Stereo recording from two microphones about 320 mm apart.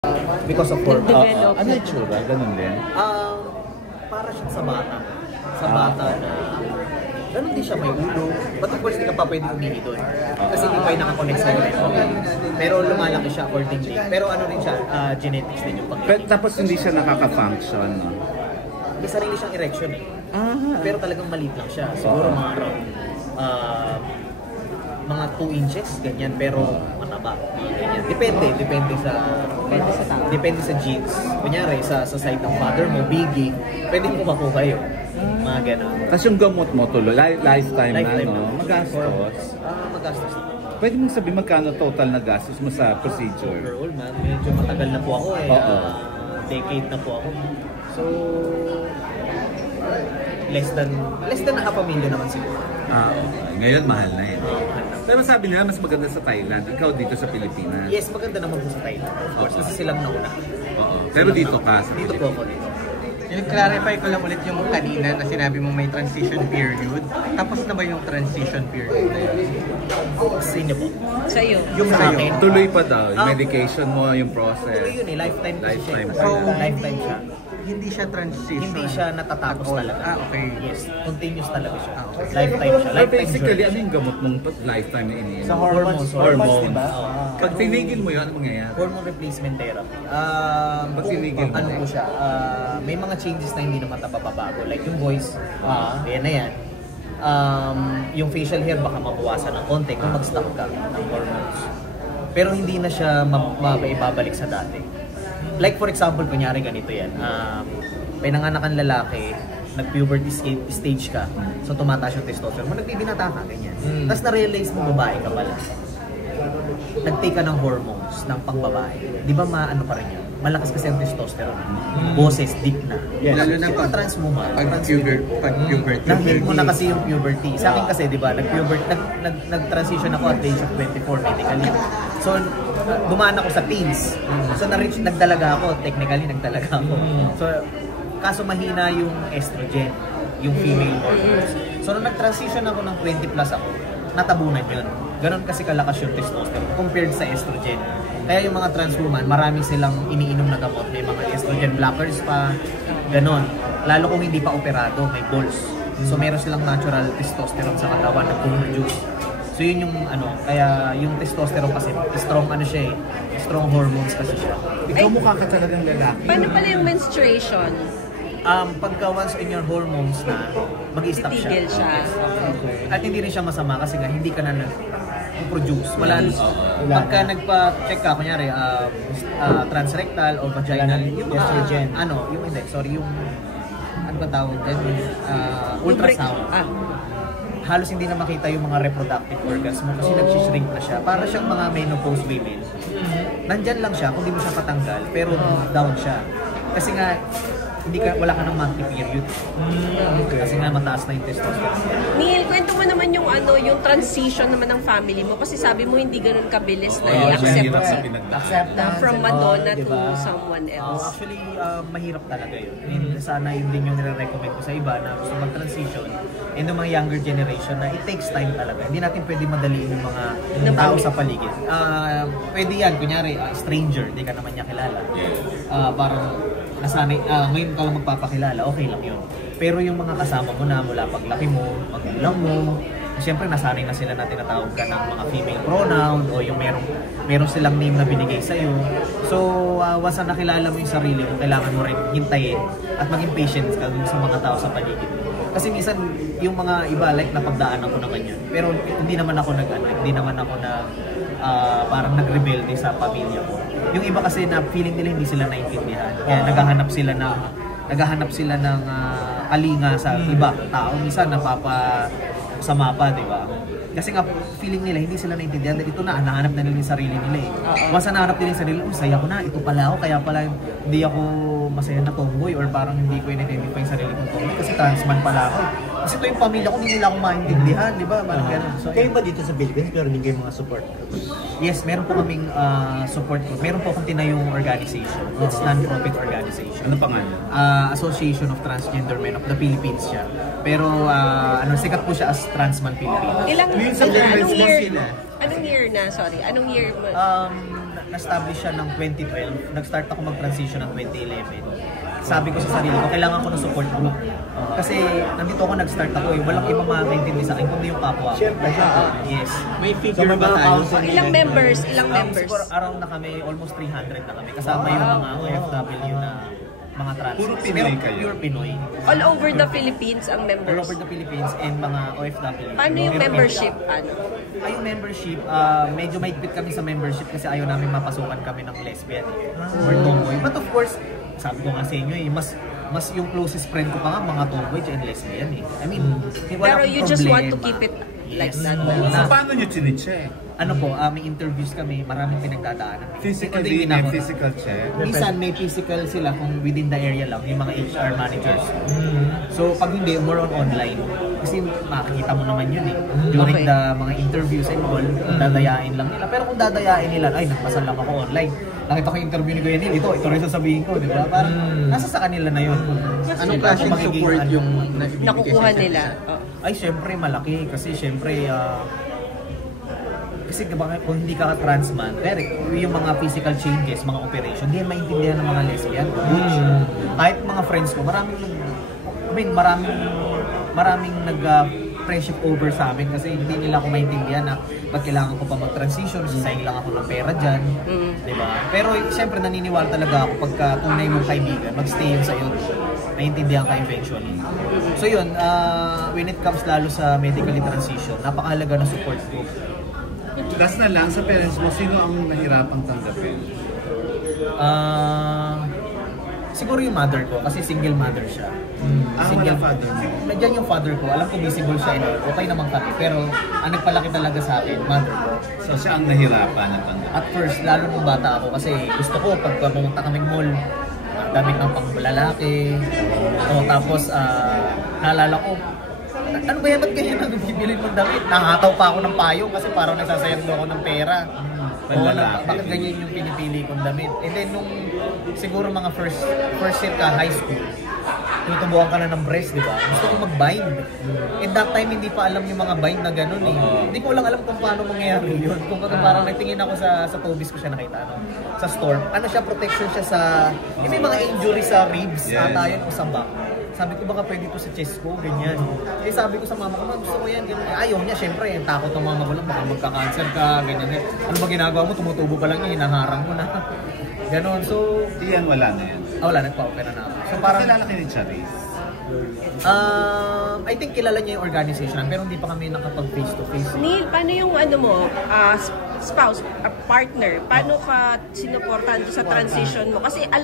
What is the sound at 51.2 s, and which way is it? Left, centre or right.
A woman's voice, centre.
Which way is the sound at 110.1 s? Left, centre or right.
Centre.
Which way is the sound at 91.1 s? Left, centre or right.
Right.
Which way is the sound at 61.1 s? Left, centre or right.
Right.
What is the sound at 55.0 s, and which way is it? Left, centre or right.
Speech, right.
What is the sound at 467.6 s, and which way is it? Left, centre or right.
A man's voice, right.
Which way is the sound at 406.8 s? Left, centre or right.
Centre.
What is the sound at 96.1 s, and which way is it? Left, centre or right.
A man's voice, centre.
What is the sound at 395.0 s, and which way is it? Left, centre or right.
A man's voice, centre.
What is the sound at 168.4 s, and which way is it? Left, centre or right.
A man's voice, centre.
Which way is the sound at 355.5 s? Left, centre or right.
Centre.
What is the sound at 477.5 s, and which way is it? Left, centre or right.
A woman's voice, left.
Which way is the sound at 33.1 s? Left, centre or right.
Centre.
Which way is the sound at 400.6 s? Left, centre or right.
Right.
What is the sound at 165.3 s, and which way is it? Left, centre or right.
Speech, right.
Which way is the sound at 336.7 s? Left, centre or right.
Left.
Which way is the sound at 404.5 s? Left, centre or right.
Centre.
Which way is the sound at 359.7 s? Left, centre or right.
Centre.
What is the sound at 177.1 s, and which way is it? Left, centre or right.
A man's voice, centre.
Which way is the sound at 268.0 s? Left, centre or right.
Centre.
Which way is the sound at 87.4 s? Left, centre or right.
Right.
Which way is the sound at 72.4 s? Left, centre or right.
Right.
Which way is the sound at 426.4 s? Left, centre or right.
Centre.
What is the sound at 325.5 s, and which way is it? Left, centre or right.
Speech, centre.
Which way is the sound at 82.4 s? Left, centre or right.
Centre.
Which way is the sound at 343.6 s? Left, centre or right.
Centre.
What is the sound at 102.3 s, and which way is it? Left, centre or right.
A man's voice, centre.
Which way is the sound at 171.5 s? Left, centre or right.
Left.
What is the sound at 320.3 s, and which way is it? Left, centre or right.
Speech, left.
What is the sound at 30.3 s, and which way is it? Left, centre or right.
Speech, centre.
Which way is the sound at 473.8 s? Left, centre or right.
Left.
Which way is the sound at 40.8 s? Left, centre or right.
Right.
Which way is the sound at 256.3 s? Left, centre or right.
Centre.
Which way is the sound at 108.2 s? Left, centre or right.
Centre.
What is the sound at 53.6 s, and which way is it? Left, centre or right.
Speech, right.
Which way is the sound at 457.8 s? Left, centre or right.
Centre.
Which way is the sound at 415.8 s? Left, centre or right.
Right.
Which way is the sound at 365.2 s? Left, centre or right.
Left.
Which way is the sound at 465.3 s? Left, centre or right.
Right.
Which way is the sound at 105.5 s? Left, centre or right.
Centre.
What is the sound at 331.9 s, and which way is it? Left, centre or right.
Speech, centre.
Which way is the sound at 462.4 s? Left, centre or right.
Centre.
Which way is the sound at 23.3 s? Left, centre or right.
Centre.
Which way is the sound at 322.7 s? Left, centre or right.
Left.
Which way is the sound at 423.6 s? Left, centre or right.
Centre.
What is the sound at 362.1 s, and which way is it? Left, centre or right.
Speech, centre.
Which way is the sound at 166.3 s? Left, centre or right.
Left.